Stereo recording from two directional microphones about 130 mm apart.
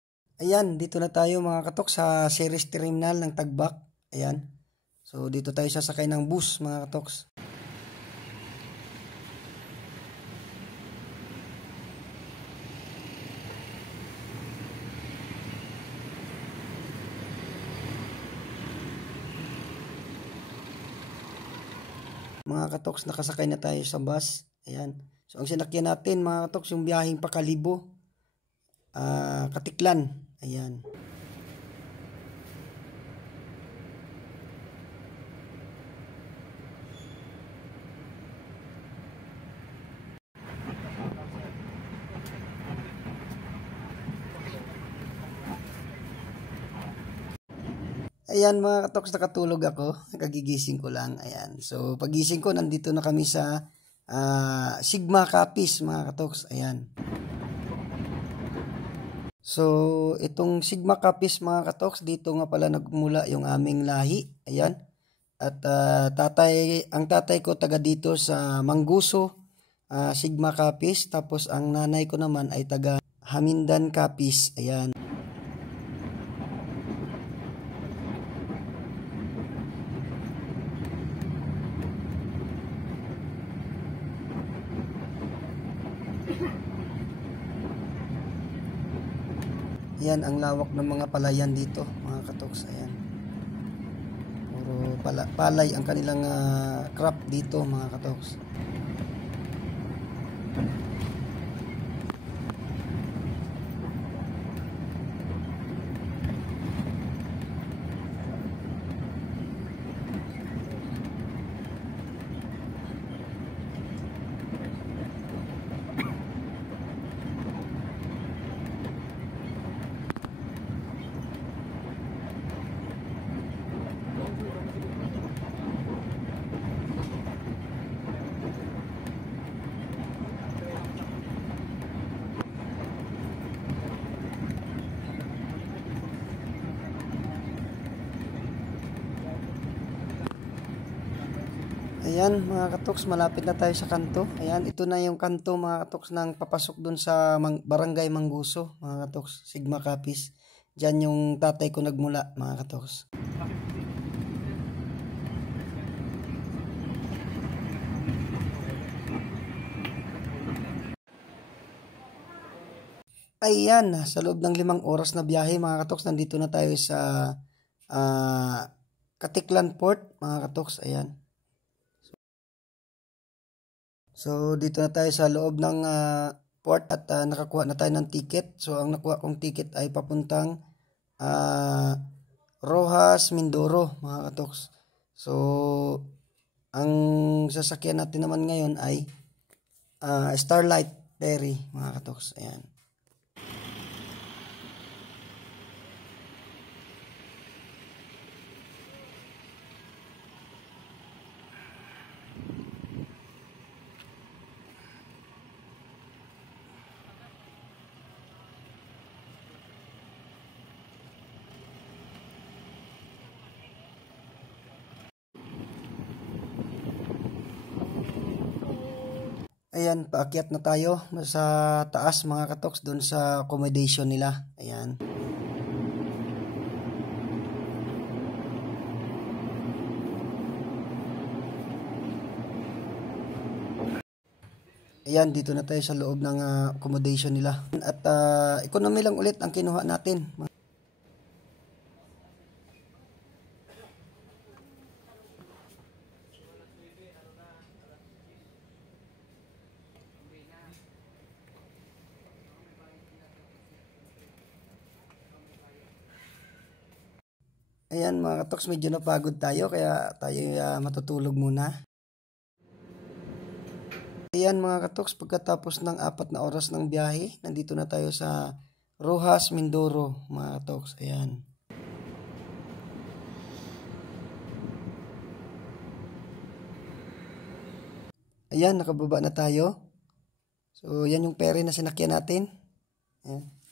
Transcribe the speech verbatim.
Ayan, dito na tayo mga katok sa series terminal ng Tagbak. Ayan. So dito tayo sasakay ng bus mga katoks. Mga katoks, nakasakay na tayo sa bus. Ayan. So ang sinakyan natin mga katoks, yung biyaheng Pakalibo, uh, Katiklan. Ayan. Ayan mga katoks, nakatulog ako. Kagigising ko lang. Ayan. So pagising ko, nandito na kami sa uh, Sigma Capiz mga katoks. Ayan. So itong Sigma Capiz mga katoks, dito nga pala nagmula yung aming lahi. Ayan. At uh, tatay, ang tatay ko taga dito sa Mangguso, uh, Sigma Capiz. Tapos ang nanay ko naman ay taga Hamindan Capiz. Ayan. Ayan ang lawak ng mga palayan dito mga katoks. Ayan. Puro pala, palay ang kanilang uh, crop dito mga katoks. Ayan mga katoks, malapit na tayo sa kanto. Ayan, ito na yung kanto mga katoks ng papasok dun sa Barangay Mangguso mga katoks, Sigma Capiz. Diyan yung tatay ko nagmula mga katoks. Ayan, sa loob ng limang oras na biyahe mga katoks, nandito na tayo sa uh, Katiklan Port mga katoks. Ayan. So dito na tayo sa loob ng uh, port at uh, nakakuha na tayo ng ticket. So ang nakuha kong ticket ay papuntang uh, Roxas, Mindoro mga katoks. So ang sasakyan natin naman ngayon ay uh, Starlight Ferry mga katoks. Ayan. Ayan, paakyat na tayo sa taas mga katoks, doon sa accommodation nila. Ayan. Ayan, dito na tayo sa loob ng uh, accommodation nila. At uh, economy lang ulit ang kinuha natin. Ayan mga katoks, medyo napagod tayo kaya tayo uh, matutulog muna. Ayan mga katoks, pagkatapos ng apat na oras ng biyahe, nandito na tayo sa Roxas, Mindoro mga katoks. Ayan. Ayan, nakababa na tayo. So yan yung ferry na sinakyan natin. Ayan.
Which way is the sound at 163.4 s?
35° left (ahead or behind).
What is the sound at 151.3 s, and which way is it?
Speech, 35° left (ahead or behind).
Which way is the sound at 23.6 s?
30° left (ahead or behind).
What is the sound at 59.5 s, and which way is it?
Speech, 40° left (ahead or behind).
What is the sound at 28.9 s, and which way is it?
Speech, 35° left (ahead or behind).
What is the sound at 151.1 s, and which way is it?
Mantra, 15° left (ahead or behind).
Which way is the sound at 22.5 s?
30° left (ahead or behind).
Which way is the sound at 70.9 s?
40° left (ahead or behind).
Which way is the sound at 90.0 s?
20° left (ahead or behind).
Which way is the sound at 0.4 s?
25° left (ahead or behind).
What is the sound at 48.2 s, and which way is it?
Speech, 30° left (ahead or behind).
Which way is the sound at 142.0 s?
25° left (ahead or behind).